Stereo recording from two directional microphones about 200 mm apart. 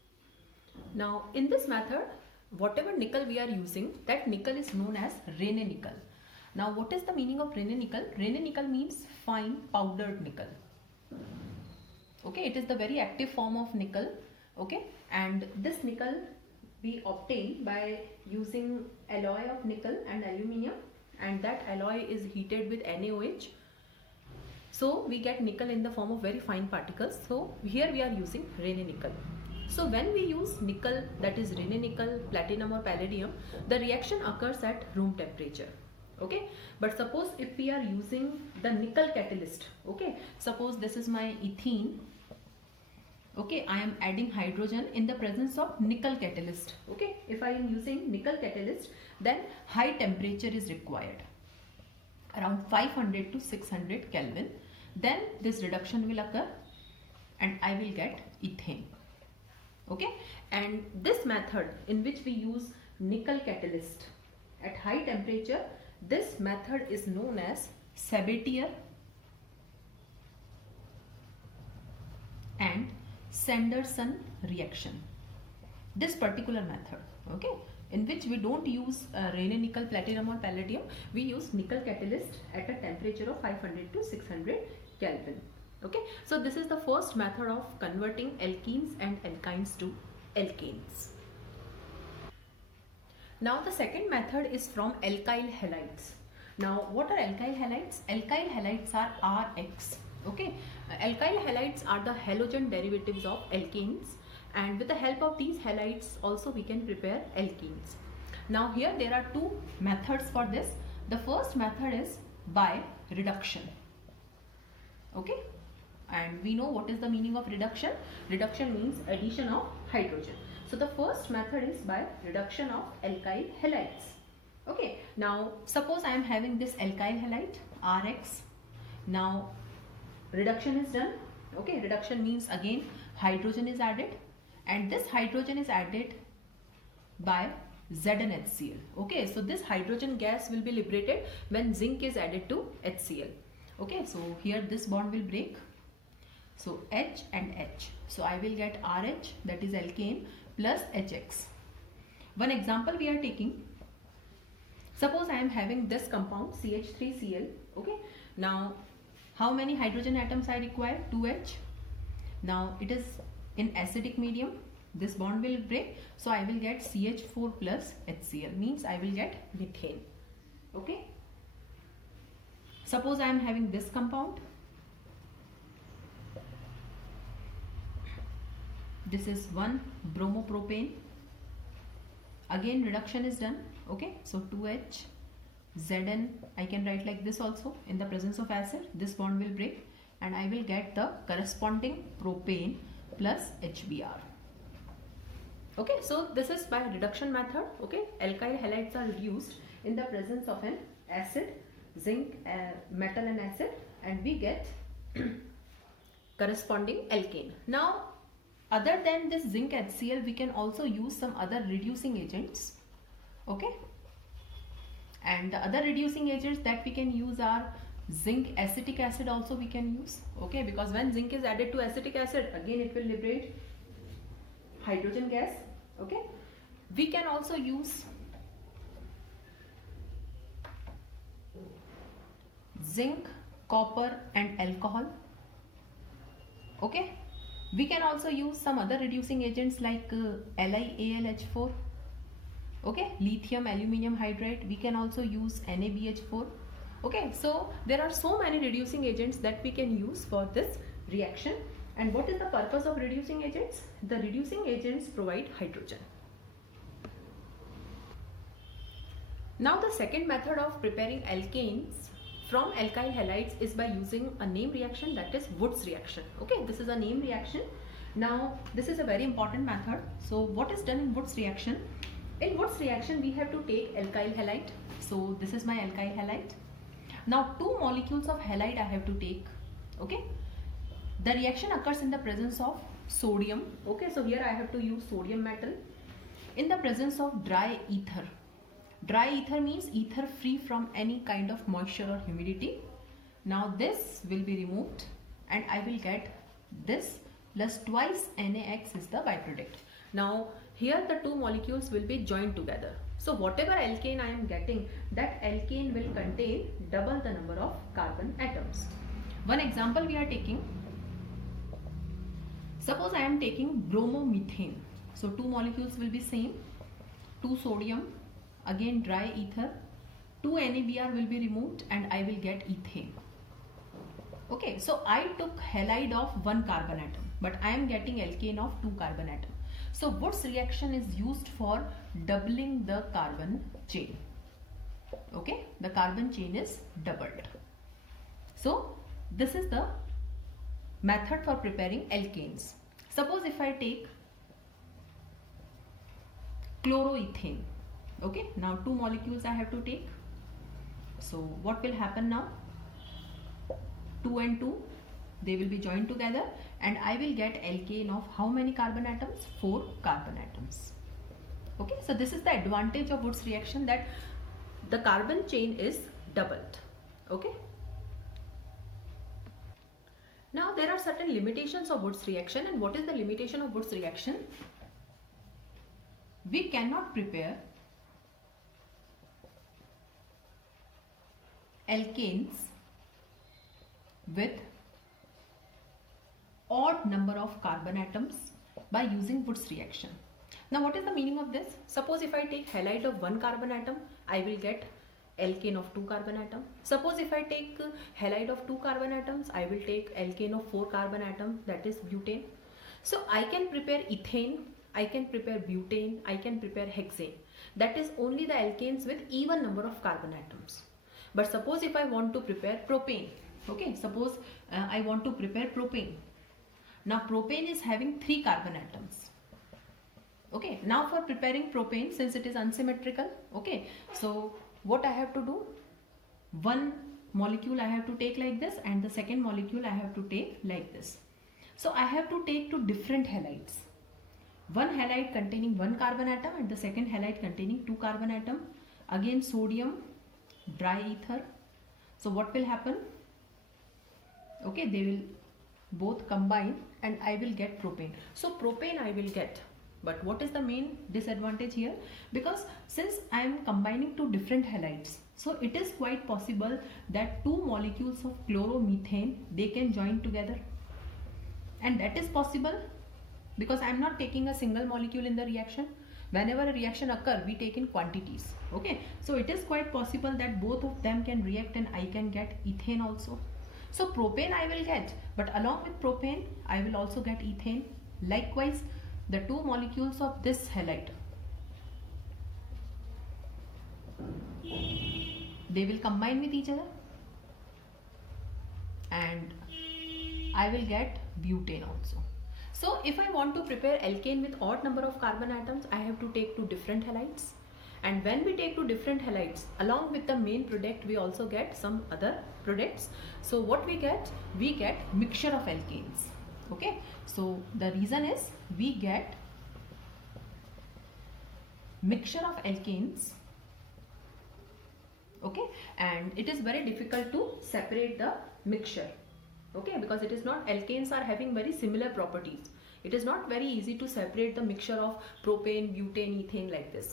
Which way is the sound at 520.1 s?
60° left (ahead or behind).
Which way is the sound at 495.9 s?
60° left (ahead or behind).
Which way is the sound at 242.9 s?
40° left (ahead or behind).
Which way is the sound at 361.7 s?
40° left (ahead or behind).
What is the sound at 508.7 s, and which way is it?
A woman's voice, 40° left (ahead or behind).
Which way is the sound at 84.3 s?
60° left (ahead or behind).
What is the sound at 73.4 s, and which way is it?
A woman's voice, 40° left (ahead or behind).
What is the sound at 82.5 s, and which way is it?
A woman's voice, 60° left (ahead or behind).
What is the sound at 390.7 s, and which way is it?
A woman's voice, 45° left (ahead or behind).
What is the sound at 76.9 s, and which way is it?
A woman's voice, 45° left (ahead or behind).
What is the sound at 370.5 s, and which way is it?
Speech, 60° left (ahead or behind).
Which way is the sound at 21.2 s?
65° left (ahead or behind).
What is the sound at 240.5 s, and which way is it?
A woman's voice, 40° left (ahead or behind).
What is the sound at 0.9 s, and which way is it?
A woman's voice, 60° left (ahead or behind).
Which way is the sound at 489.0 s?
40° left (ahead or behind).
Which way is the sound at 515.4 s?
40° left (ahead or behind).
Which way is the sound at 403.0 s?
60° left (ahead or behind).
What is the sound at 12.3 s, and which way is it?
A woman's voice, 45° left (ahead or behind).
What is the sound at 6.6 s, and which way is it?
A woman's voice, 50° left (ahead or behind).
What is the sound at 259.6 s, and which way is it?
A woman's voice, 60° left (ahead or behind).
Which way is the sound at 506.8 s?
40° left (ahead or behind).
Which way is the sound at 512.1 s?
40° left (ahead or behind).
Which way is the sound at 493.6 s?
55° left (ahead or behind).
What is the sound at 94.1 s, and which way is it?
A woman's voice, 55° left (ahead or behind).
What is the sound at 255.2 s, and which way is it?
A woman's voice, 65° left (ahead or behind).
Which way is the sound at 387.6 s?
35° left (ahead or behind).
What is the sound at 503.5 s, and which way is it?
A woman's voice, 55° left (ahead or behind).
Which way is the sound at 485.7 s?
40° left (ahead or behind).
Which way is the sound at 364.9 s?
60° left (ahead or behind).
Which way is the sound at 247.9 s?
55° left (ahead or behind).